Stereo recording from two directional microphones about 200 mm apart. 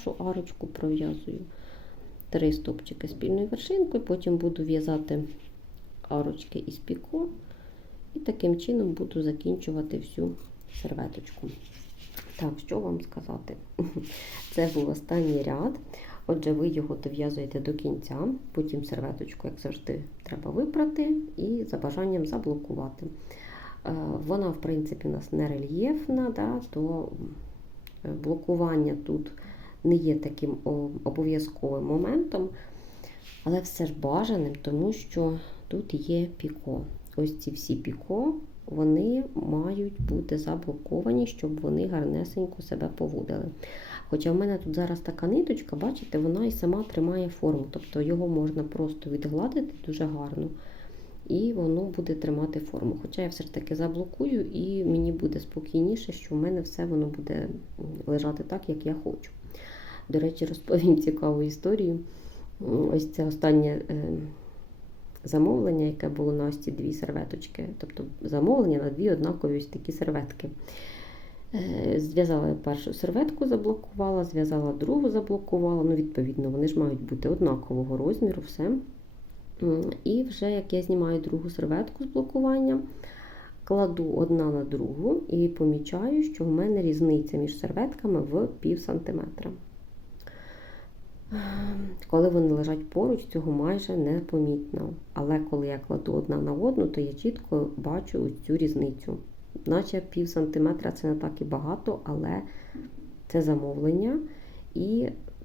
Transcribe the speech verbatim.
арочку пров'язую три стовпчики спільною вершинкою, потім буду в'язати арочки із піко і таким чином буду закінчувати всю серветочку. Так, що вам сказати? Це був останній ряд. Отже, ви його дов'язуєте до кінця, потім серветочку, як завжди, треба випрати і за бажанням заблокувати. Вона, в принципі, у нас не рельєфна, да, то блокування тут не є таким обов'язковим моментом, але все ж бажаним, тому що тут є піко. Ось ці всі піко, вони мають бути заблоковані, щоб вони гарнесенько себе поводили. Хоча в мене тут зараз така ниточка, бачите, вона і сама тримає форму. Тобто його можна просто відгладити дуже гарно. І воно буде тримати форму. Хоча я все ж таки заблокую, і мені буде спокійніше, що в мене все воно буде лежати так, як я хочу. До речі, розповім цікаву історію. Ось це останнє замовлення, яке було на ось ці дві серветочки. Тобто замовлення на дві однакові ось такі серветки. Зв'язала першу серветку, заблокувала, зв'язала другу, заблокувала. Ну, відповідно, вони ж мають бути однакового розміру, все. І вже як я знімаю другу серветку з блокування, кладу одна на другу і помічаю, що в мене різниця між серветками в пів сантиметра. Коли вони лежать поруч, цього майже не помітно. Але коли я кладу одна на одну, то я чітко бачу цю різницю. Наче пів сантиметра це не так і багато, але це замовлення. І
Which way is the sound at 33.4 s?
15° left (ahead or behind).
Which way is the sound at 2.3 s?
25° left (ahead or behind).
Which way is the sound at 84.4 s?
10° left (ahead or behind).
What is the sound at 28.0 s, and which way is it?
Speech, 15° left (ahead or behind).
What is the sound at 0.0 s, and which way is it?
Speech, 30° left (ahead or behind).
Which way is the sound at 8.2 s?
25° left (ahead or behind).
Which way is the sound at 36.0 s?
20° left (ahead or behind).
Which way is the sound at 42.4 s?
20° left (ahead or behind).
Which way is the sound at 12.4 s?
10° left (ahead or behind).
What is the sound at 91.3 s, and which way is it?
Speech, 15° left (ahead or behind).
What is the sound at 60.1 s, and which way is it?
Speech, 20° left (ahead or behind).